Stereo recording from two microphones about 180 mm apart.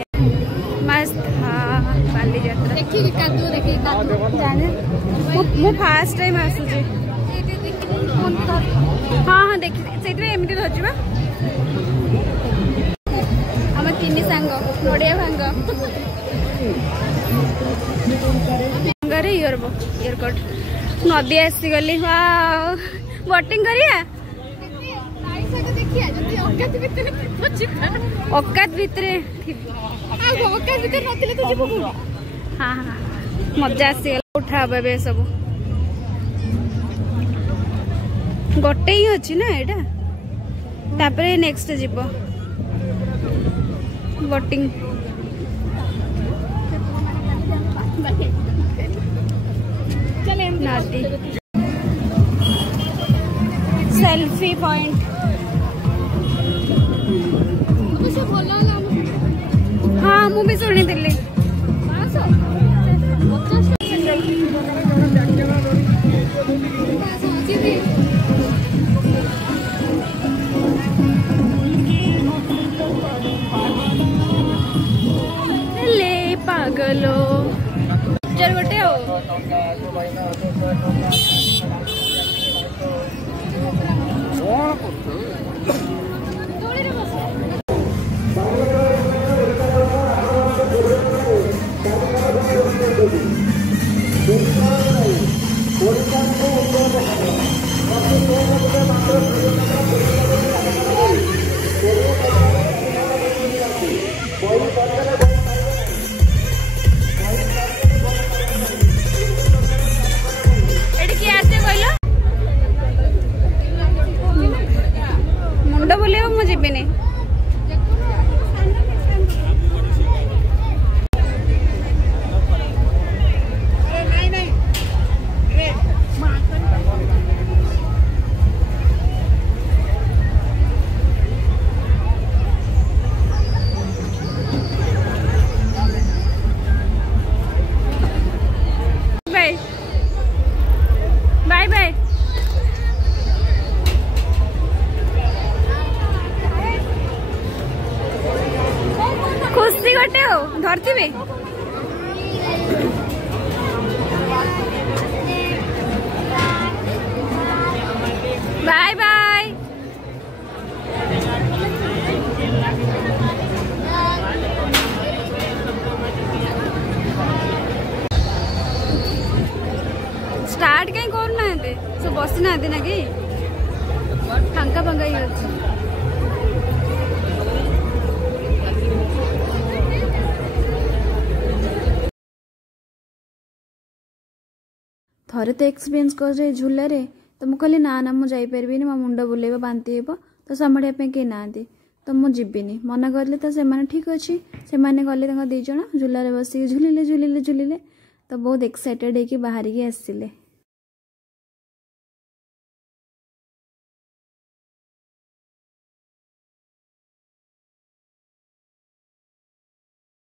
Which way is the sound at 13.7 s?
25° right (ahead or behind).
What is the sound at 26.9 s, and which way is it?
Speech, 65° right (ahead or behind).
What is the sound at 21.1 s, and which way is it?
Speech, 5° right (ahead or behind).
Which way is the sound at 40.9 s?
Centre (ahead or behind).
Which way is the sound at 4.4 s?
15° right (ahead or behind).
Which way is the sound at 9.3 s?
10° right (ahead or behind).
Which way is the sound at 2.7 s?
65° left (ahead or behind).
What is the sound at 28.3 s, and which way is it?
Speech, 5° right (ahead or behind).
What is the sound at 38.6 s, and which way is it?
Speech, 5° left (ahead or behind).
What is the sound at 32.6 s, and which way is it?
Speech, 5° right (ahead or behind).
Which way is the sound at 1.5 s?
10° right (ahead or behind).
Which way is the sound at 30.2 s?
55° right (ahead or behind).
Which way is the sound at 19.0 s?
5° right (ahead or behind).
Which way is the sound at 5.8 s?
15° right (ahead or behind).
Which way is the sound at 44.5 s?
Centre (ahead or behind).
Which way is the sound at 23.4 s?
5° right (ahead or behind).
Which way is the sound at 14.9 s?
20° right (ahead or behind).